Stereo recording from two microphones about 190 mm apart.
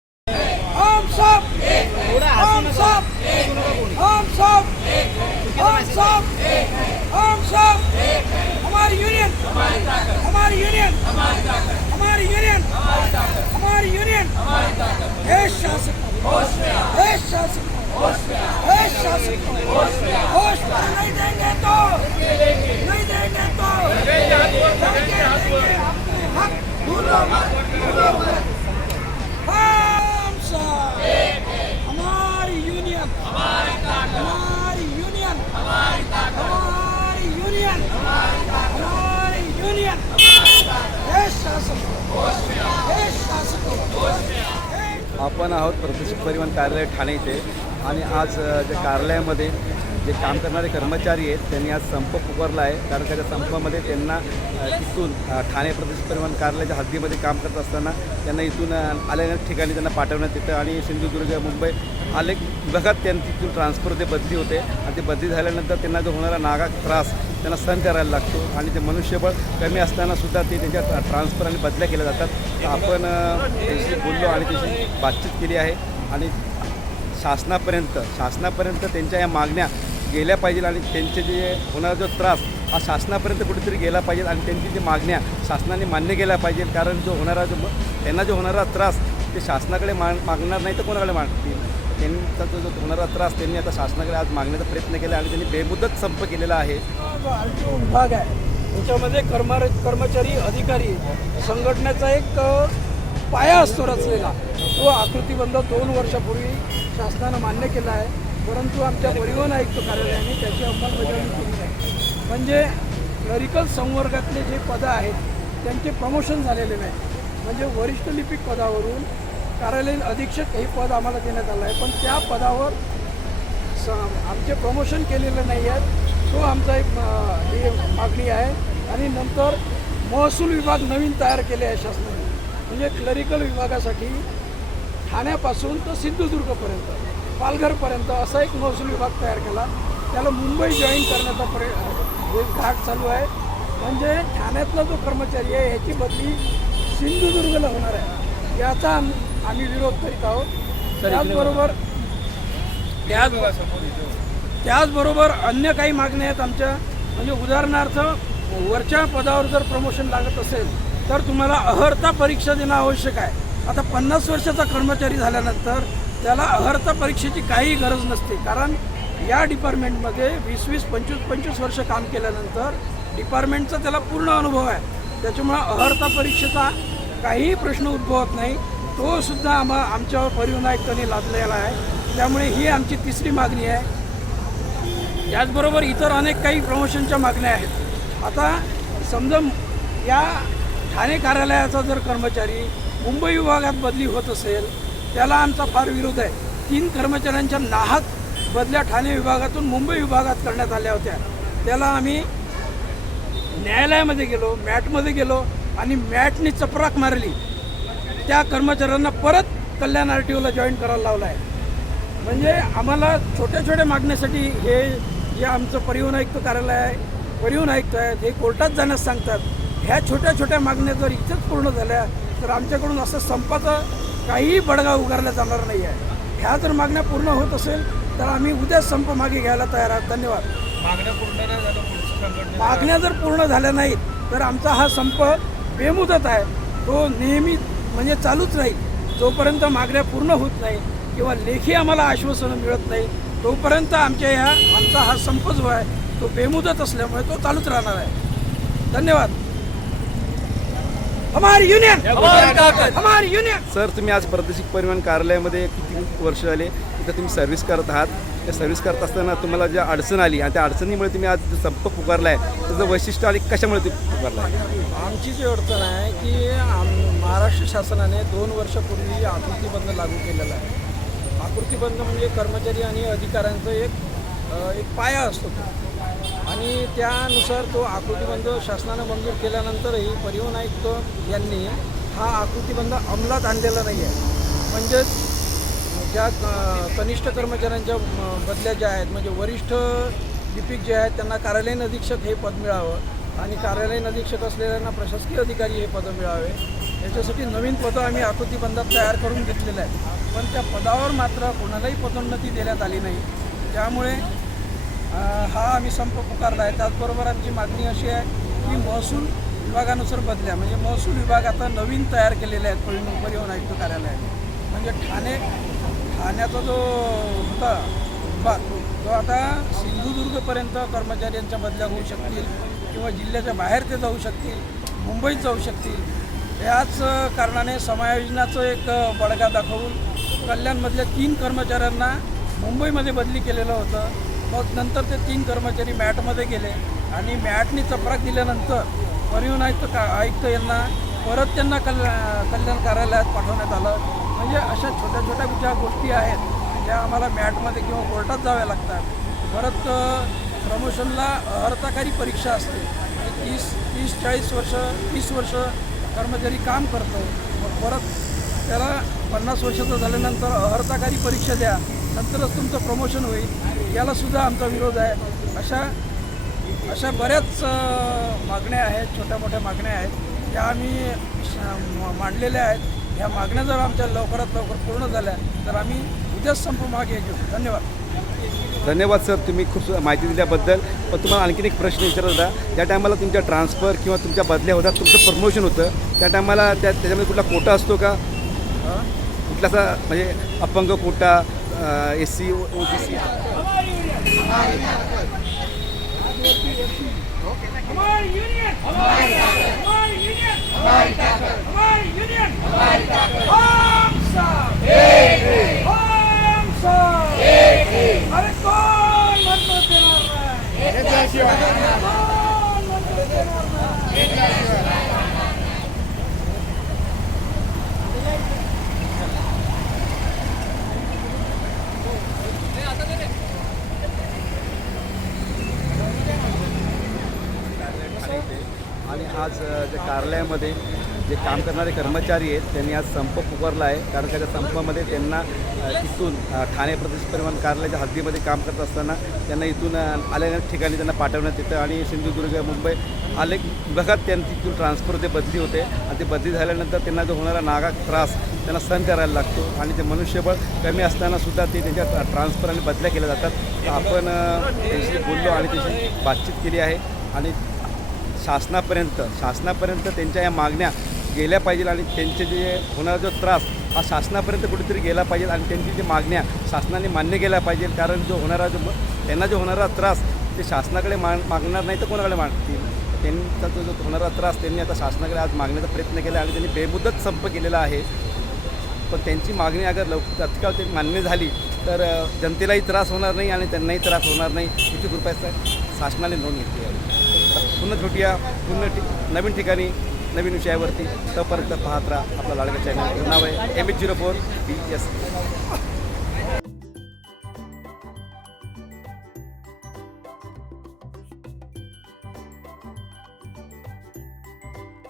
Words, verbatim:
हम सब हम सब हम सब हम सब हम सब हमारी यूनियन हमारी यूनियन हमारी यूनियन हमारी यूनियन देश शासन देश शासन देश शासन होश नहीं देंगे तो नहीं देंगे तो हक भूलो मत भूलो मत हम सब हमारी यूनियन हमारी यूनियन हमारी यूनियन हमारी यूनियन देश शासन देश शासन आपण आहोत प्रादेशिक परिवहन कार्यालय ठाणे इथे आणि आज जे कार्यालयामध्ये जे काम करणारे कर्मचारी आहेत त्यांनी आज संप पुकारला आहे कारण त्याच्या संपामध्ये त्यांना इथून ठाणे प्रादेशिक परिवहन कार्यालयाच्या हद्दीमध्ये काम करत असताना त्यांना इथून अनेक ठिकाणी त्यांना पाठवण्यात येतं आणि सिंधुदुर्ग मुंबई अनेक विभागात त्यांची तिथून ट्रान्सफर ते बदली होते आणि ते बदली झाल्यानंतर त्यांना जो होणारा नागा त्रास त्यांना सहन करायला लागतो आणि ते मनुष्यबळ कमी असतानासुद्धा ते त्यांच्या ट्रान्सफर आणि बदल्या केल्या जातात. तर आपण त्यांच्याशी बोललो आणि त्याची बातचीत केली आहे आणि शासनापर्यंत शासनापर्यंत त्यांच्या या मागण्या गेल्या पाहिजे आणि त्यांचे जे होणारा जो त्रास हा शासनापर्यंत कुठेतरी गेला पाहिजे आणि त्यांची जी मागण्या शासनाने मान्य केल्या पाहिजे कारण जो होणारा जो त्यांना जो होणारा त्रास ते शासनाकडे मा मागणार नाही तर कोणाकडे मागतील. त्यांचा जो जो होणारा त्रास त्यांनी आता शासनाकडे आज मागण्याचा प्रयत्न केला आणि त्यांनी बेमुदत संप केलेला आहे. जो आर टी ओ विभाग आहे त्याच्यामध्ये कर्म कर्मचारी अधिकारी संघटनेचा एक पाया असतो रचलेला तो आकृतीबंध दोन वर्षापूर्वी शासनानं मान्य केला आहे परंतु आमच्या परिवहन आयुक्त कार्यालयाने त्याची अंमलबजावणी केली नाही. म्हणजे क्लरिकल संवर्गातले जे पदं आहेत त्यांचे प्रमोशन झालेले नाही. म्हणजे वरिष्ठ लिपिक पदावरून कार्यालयीन अधीक्षक हे पद आम्हाला देण्यात आलं आहे पण त्या पदावर स आमचे प्रमोशन केलेलं नाही आहेत. तो आमचा एक ही मागणी आहे. आणि नंतर महसूल विभाग नवीन तयार केले आहे शासनाने म्हणजे क्लरिकल विभागासाठी ठाण्यापासून तर सिंधुदुर्गपर्यंत पालघरपर्यंत असा एक महसूल विभाग तयार केला. त्याला मुंबई जॉईन करण्याचा प्रे एक घाट चालू आहे. म्हणजे ठाण्यातला जो कर्मचारी आहे ह्याची बदली सिंधुदुर्गला होणार आहे याचा आम्ही विरोध करीत आहोत. त्याचबरोबर त्याच त्याचबरोबर अन्य काही मागण्या आहेत आमच्या. म्हणजे उदाहरणार्थ वरच्या पदावर जर प्रमोशन लागत असेल तर तुम्हाला अर्हता परीक्षा देणं आवश्यक आहे. आता पन्नास वर्षाचा कर्मचारी झाल्यानंतर त्याला अर्हता परीक्षेची काही गरज नसते कारण या डिपार्टमेंटमध्ये वीस वीस पंचवीस पंचवीस वर्ष काम केल्यानंतर डिपार्टमेंटचा त्याला पूर्ण अनुभव आहे. त्याच्यामुळं अर्हता परीक्षेचा काहीही प्रश्न उद्भवत नाही. तो सुद्धा आम्हा आमच्यावर परिवहन आयुक्तांनी लादलेला आहे. त्यामुळे ही आमची तिसरी मागणी आहे. याचबरोबर इतर अनेक काही प्रमोशनच्या मागण्या आहेत. आता समजा या ठाणे कार्यालयाचा जर कर्मचारी मुंबई विभागात बदली होत असेल त्याला आमचा फार विरोध आहे. तीन कर्मचाऱ्यांच्या नाहक बदल्या ठाणे विभागातून मुंबई विभागात करण्यात आल्या होत्या. त्याला आम्ही न्यायालयामध्ये गेलो मॅटमध्ये गेलो आणि मॅटने चपराक मारली. त्या कर्मचाऱ्यांना परत कल्याण आर टी ओला जॉईन करायला लावला आहे. म्हणजे आम्हाला छोट्या छोट्या मागण्यासाठी हे जे आमचं परिवहन आयुक्त कार्यालय आहे परिवहन आयुक्त आहेत हे कोर्टात जाण्यास सांगतात. ह्या छोट्या छोट्या मागण्या जर इथेच पूर्ण झाल्या तर आमच्याकडून असं संपाचं काहीही बडगा उगारला जाणार नाही आहे. ह्या जर मागण्या पूर्ण होत असेल तर आम्ही उद्या संप मागे घ्यायला तयार आहोत. धन्यवाद. मागण्या पूर्ण नाही झाल्या मागण्या जर पूर्ण झाल्या नाहीत तर आमचा हा संप बेमुदत आहे. तो नेहमी म्हणजे चालूच राहील जोपर्यंत मागण्या पूर्ण होत नाही किंवा लेखी आम्हाला आश्वासनं मिळत नाही तोपर्यंत आमच्या ह्या आमचा हा संप जो आहे तो बेमुदत असल्यामुळे तो चालूच राहणार आहे. धन्यवाद. हमारी युनियन हमारी युनियन. सर तुम्ही आज प्रादेशिक परिवहन कार्यालयामध्ये किती वर्ष झाले इथं तुम्ही सर्व्हिस करत आहात त्या सर्व्हिस करत असताना तुम्हाला ज्या अडचण आली आणि त्या अडचणीमुळे तुम्ही आज संप पुकारला आहे त्याचं वैशिष्ट्य आणि कशामुळे तुम्ही पुकारला आहे? आमची जी अडचण आहे की आम महाराष्ट्र शासनाने दोन वर्षापूर्वी आकृती बंद लागू केलेला आहे. आकृती बंद म्हणजे कर्मचारी आणि अधिकाऱ्यांचं एक एक पाया असतो आणि त्यानुसार तो आकृतीबंद शासनानं मंजूर केल्यानंतरही परिवहन आयुक्त यांनी हा आकृतीबंद अंमलात आणलेला नाही आहे. म्हणजेच ज्या कनिष्ठ कर्मचाऱ्यांच्या बदल्या ज्या आहेत म्हणजे वरिष्ठ लिपिक जे आहेत त्यांना कार्यालयीन अधीक्षक हे पद मिळावं आणि कार्यालयीन अधीक्षक असलेल्यांना प्रशासकीय अधिकारी हे पदं मिळावे याच्यासाठी नवीन पदं आम्ही आकृतीबंधात तयार करून घेतलेलं आहे. पण त्या पदावर मात्र कोणालाही पदोन्नती देण्यात आली नाही. त्यामुळे हा आम्ही संप पुकारला आहे. त्याचबरोबर आमची मागणी अशी आहे की महसूल विभागानुसार बदल्या म्हणजे महसूल विभाग आता नवीन तयार केलेले आहेत परिवहन परिवहन आयुक्त कार्यालयाने. म्हणजे ठाणे ठाण्याचा जो होता विभाग तो आता सिंधुदुर्गपर्यंत कर्मचाऱ्यांच्या बदल्या होऊ शकतील किंवा जिल्ह्याच्या बाहेर ते जाऊ शकतील, मुंबईत जाऊ शकतील. याच कारणाने समायोजनाचं एक बडगा दाखवून कल्याणमधल्या तीन कर्मचाऱ्यांना मुंबईमध्ये बदली केलेलं होतं. मग नंतर ते तीन कर्मचारी मॅटमध्ये गेले आणि मॅटनी चपराक दिल्यानंतर परिवहन आयुक्त का आयुक्त यांना परत त्यांना कल्या कल्याण कार्यालयात पाठवण्यात आलं. म्हणजे अशा छोट्या छोट्या ज्या गोष्टी आहेत ज्या आम्हाला मॅटमध्ये किंवा कोर्टात जाव्या लागतात. परत प्रमोशनला अर्हताकारी परीक्षा असते. तीस तीस चाळीस वर्ष तीस वर्ष कर्मचारी काम करतो मग परत त्याला पन्नास वर्षाचं झाल्यानंतर अर्हताकारी परीक्षा द्या नंतरच तुमचं प्रमोशन होईल. यालासुद्धा आमचा विरोध आहे. अशा अशा बऱ्याच मागण्या आहेत, छोट्या मोठ्या मागण्या आहेत त्या आम्ही मांडलेल्या आहेत. ह्या मागण्या जर आमच्या लवकरात लवकर पूर्ण झाल्या तर आम्ही उद्याच संप मागे घेऊ. धन्यवाद. धन्यवाद सर, तुम्ही खूप माहिती दिल्याबद्दल. पण तुम्हाला आणखीन एक प्रश्न विचारत होता. ज्या टायमाला तुमच्या ट्रान्सफर किंवा तुमच्या बदल्या होतात तुमचं प्रमोशन होतं त्या टायमाला त्या त्याच्यामध्ये कुठला कोटा असतो का? कुठलासा म्हणजे अपंग Kota, S C, O B C? हमारी यूनियन हमारी ताकत, हमारी यूनियन हमारी ताकत, हमारी यूनियन हमारी ताकत. हम सब एक हैं, हम सब एक हैं. अरे कौन मंत्र देणार नाही? एक त्याशिवाय कौन मंत्र देणार नाही? एक त्याशिवाय. आणि आज जे कार्यालयामध्ये जे काम करणारे कर्मचारी आहेत त्यांनी आज संप पुकारला आहे. कारण त्याच्या संपामध्ये त्यांना इथून ठाणे प्रदेश परिवहन कार्यालयाच्या हद्दीमध्ये काम करत असताना त्यांना इथून आलेल्या ठिकाणी त्यांना पाठवण्यात येतं आणि सिंधुदुर्ग, मुंबई अनेक विभागात त्यांची तिथून ट्रान्सफर ते बदली होते आणि ते बदली झाल्यानंतर त्यांना जो होणारा नागा त्रास त्यांना सहन करायला लागतो आणि ते मनुष्यबळ कमी असतानासुद्धा ते त्यांच्या ट्रान्सफर आणि बदल्या केल्या जातात. तर आपण त्यांच्याशी बोललो आणि त्याची बातचीत केली आहे आणि शासनापर्यंत शासनापर्यंत त्यांच्या या मागण्या गेल्या पाहिजे आणि त्यांचे जे होणारा जो त्रास हा शासनापर्यंत कुठेतरी गेला पाहिजे आणि त्यांची जी मागण्या शासनाने मान्य केल्या पाहिजे. कारण जो होणारा जो त्यांना जो होणारा त्रास ते शासनाकडे मा मागणार नाही तर कोणाकडे मागतील. त्यांचा जो जो होणारा त्रास त्यांनी आता शासनाकडे आज मागण्याचा प्रयत्न केला आणि त्यांनी बेमुदत संप केलेला आहे. पण त्यांची मागणी अगर लव तत्काळ ते मान्य झाली तर जनतेलाही त्रास होणार नाही आणि त्यांनाही त्रास होणार नाही याची कृपया शासनाने नोंद घेतली आहे. पुन्हा भेटूया पुन्हा ठिक नवीन ठिकाणी नवीन विषयावरती. तोपर्यंत पाहत राहा आपला लाडका चॅनल. नाव आहे एम एच झिरो फोर बी एस.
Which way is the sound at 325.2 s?
Centre (ahead or behind).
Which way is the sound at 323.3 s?
Centre (ahead or behind).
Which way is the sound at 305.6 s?
Centre (ahead or behind).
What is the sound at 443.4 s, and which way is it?
Speech, centre (ahead or behind).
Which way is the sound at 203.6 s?
5° right (ahead or behind).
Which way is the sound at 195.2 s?
Centre (ahead or behind).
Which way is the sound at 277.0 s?
Centre (ahead or behind).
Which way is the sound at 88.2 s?
Centre (ahead or behind).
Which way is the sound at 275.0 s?
Centre (ahead or behind).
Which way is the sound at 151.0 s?
25° right (ahead or behind).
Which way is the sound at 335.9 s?
Centre (ahead or behind).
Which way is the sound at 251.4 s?
15° right (ahead or behind).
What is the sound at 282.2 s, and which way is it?
Speech, 5° right (ahead or behind).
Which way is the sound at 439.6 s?
5° right (ahead or behind).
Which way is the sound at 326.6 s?
Centre (ahead or behind).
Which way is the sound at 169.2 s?
5° left (ahead or behind).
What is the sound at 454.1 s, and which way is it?
Speech, centre (ahead or behind).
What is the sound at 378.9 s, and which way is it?
Speech, 5° right (ahead or behind).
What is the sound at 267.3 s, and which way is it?
Speech, centre (ahead or behind).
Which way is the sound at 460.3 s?
Centre (ahead or behind).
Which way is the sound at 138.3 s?
5° right (ahead or behind).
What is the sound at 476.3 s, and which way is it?
Speech, centre (ahead or behind).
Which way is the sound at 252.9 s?
10° right (ahead or behind).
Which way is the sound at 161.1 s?
5° right (ahead or behind).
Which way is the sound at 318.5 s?
Centre (ahead or behind).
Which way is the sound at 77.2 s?
Centre (ahead or behind).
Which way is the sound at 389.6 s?
Centre (ahead or behind).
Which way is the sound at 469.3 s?
Centre (ahead or behind).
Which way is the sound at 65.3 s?
Centre (ahead or behind).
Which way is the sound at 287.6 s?
Centre (ahead or behind).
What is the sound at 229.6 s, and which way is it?
Speech, 15° right (ahead or behind).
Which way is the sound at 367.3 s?
5° left (ahead or behind).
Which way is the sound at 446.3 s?
Centre (ahead or behind).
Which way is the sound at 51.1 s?
5° right (ahead or behind).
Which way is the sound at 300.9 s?
5° right (ahead or behind).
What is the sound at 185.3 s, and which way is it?
Speech, centre (ahead or behind).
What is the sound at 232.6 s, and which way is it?
Speech, 15° right (ahead or behind).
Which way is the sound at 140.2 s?
Centre (ahead or behind).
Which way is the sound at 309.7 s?
Centre (ahead or behind).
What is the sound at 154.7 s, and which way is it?
A man's voice, centre (ahead or behind).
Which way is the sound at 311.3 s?
Centre (ahead or behind).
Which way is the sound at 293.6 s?
5° left (ahead or behind).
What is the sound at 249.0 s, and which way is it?
Speech, centre (ahead or behind).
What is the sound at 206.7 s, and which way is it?
Speech, centre (ahead or behind).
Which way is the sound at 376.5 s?
Centre (ahead or behind).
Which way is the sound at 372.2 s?
Centre (ahead or behind).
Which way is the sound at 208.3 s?
5° right (ahead or behind).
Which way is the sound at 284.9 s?
5° right (ahead or behind).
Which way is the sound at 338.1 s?
5° right (ahead or behind).